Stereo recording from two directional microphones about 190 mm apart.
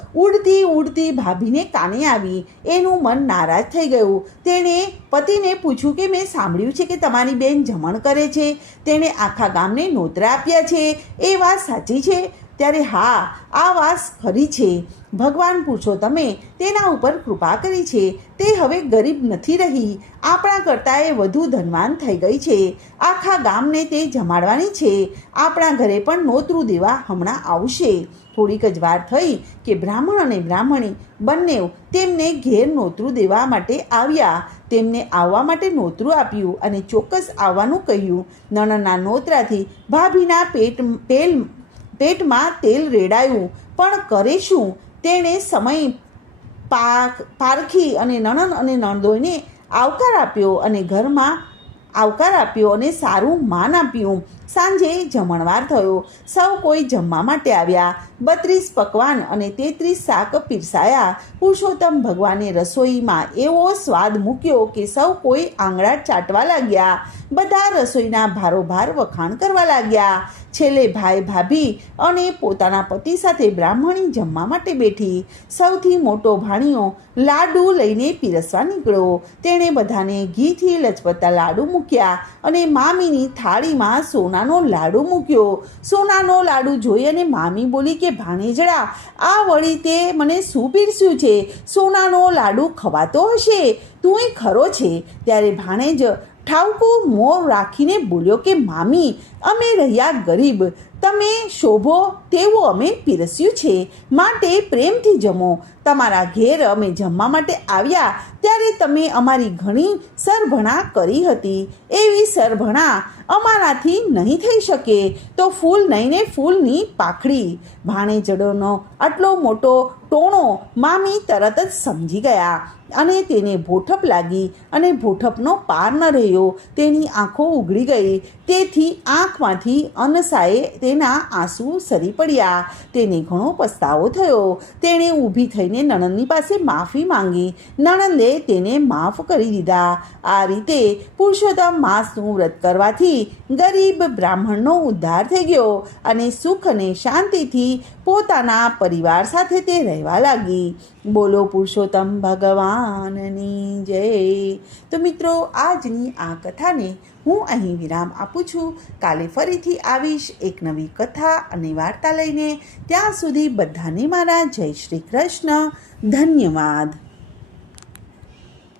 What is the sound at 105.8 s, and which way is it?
A woman's voice, 35° left (ahead or behind).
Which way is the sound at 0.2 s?
40° left (ahead or behind).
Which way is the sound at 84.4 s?
35° left (ahead or behind).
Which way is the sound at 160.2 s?
20° left (ahead or behind).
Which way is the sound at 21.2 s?
35° left (ahead or behind).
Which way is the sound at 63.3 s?
40° left (ahead or behind).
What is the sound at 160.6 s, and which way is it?
Speech, 40° left (ahead or behind).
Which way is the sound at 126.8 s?
30° left (ahead or behind).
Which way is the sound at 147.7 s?
30° left (ahead or behind).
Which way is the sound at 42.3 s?
40° left (ahead or behind).